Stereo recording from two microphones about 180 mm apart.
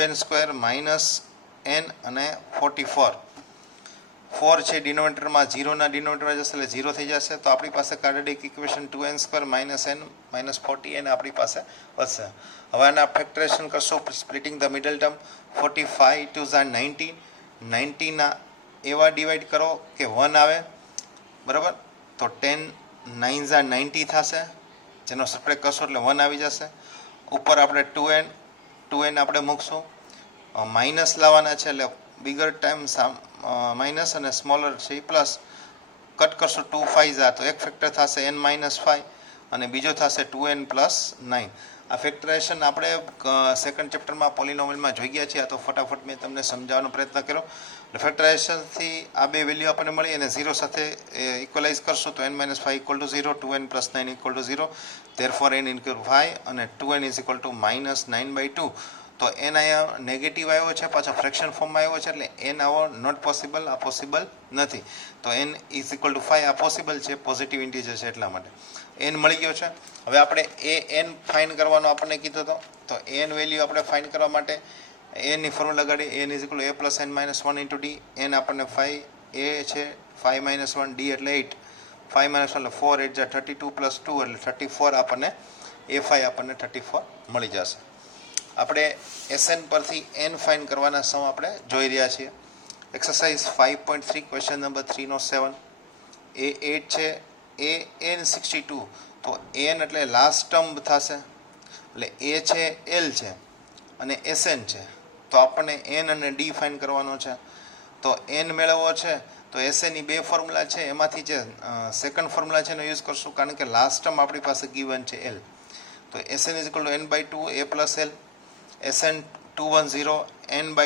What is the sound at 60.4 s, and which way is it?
A man's voice, 60° left (ahead or behind).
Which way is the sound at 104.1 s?
30° left (ahead or behind).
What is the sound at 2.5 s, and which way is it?
A man's voice, 60° left (ahead or behind).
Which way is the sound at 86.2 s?
65° left (ahead or behind).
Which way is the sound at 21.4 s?
60° left (ahead or behind).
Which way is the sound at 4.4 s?
60° left (ahead or behind).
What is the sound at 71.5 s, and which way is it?
A man's voice, 65° left (ahead or behind).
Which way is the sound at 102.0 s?
60° left (ahead or behind).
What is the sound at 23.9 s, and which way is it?
A man's voice, 60° left (ahead or behind).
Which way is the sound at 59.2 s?
60° left (ahead or behind).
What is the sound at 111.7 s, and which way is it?
A man's voice, 60° left (ahead or behind).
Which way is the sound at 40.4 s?
60° left (ahead or behind).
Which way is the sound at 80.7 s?
60° left (ahead or behind).